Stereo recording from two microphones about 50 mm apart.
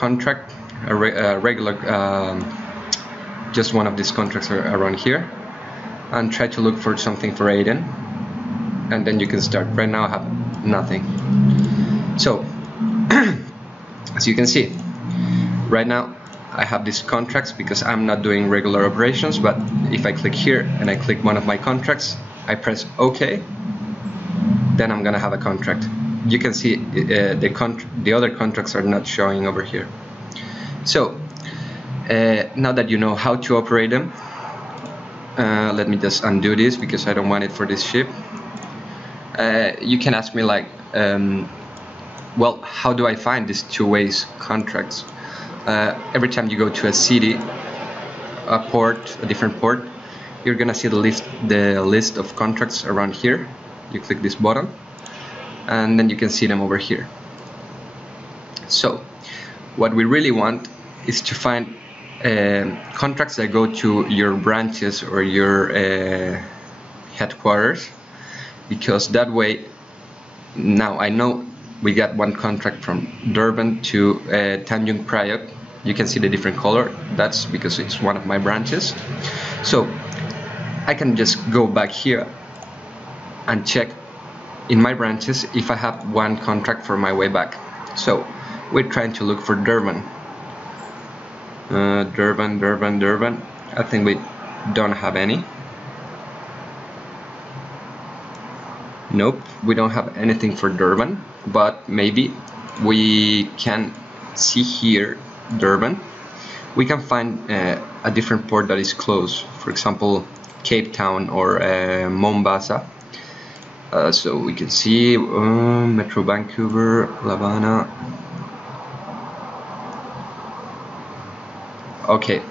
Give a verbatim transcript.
contract, a, re a regular, um, just one of these contracts around here, and try to look for something for Aiden, and then you can start. Right now I have nothing. So as you can see, right now I have these contracts because I'm not doing regular operations, but if I click here and I click one of my contracts, I press OK, then I'm gonna have a contract. You can see uh, the, con the other contracts are not showing over here. So uh, now that you know how to operate them, uh, let me just undo this because I don't want it for this ship. Uh, you can ask me like, um, well, how do I find these two-way contracts? Uh, every time you go to a city, a port, a different port, you're gonna see the list, the list of contracts around here. You click this button, and then you can see them over here. So, what we really want is to find uh, contracts that go to your branches or your uh, headquarters, because that way, now I know we got one contract from Durban to uh, Tanjung Priok. You can see the different color. That's because it's one of my branches. So I can just go back here and check in my branches if I have one contract for my way back. So we're trying to look for Durban. Uh, Durban, Durban, Durban. I think we don't have any. Nope, we don't have anything for Durban, but maybe we can see here Durban. We can find uh, a different port that is close, for example Cape Town or uh, Mombasa. Uh, so we can see uh, Metro Vancouver, Havana. Okay,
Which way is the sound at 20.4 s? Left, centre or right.
Centre.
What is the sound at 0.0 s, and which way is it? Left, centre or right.
Speech, centre.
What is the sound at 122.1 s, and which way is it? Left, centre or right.
Speech, centre.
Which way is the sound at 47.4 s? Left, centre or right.
Centre.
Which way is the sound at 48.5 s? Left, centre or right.
Centre.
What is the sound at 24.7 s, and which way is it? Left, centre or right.
Speech, centre.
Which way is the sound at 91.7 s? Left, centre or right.
Centre.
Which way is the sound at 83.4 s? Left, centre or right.
Centre.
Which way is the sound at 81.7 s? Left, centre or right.
Centre.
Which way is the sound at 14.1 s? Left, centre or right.
Centre.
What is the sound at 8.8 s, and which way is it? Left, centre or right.
Speech, centre.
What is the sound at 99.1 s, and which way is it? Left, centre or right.
A man's voice, centre.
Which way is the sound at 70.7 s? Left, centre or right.
Centre.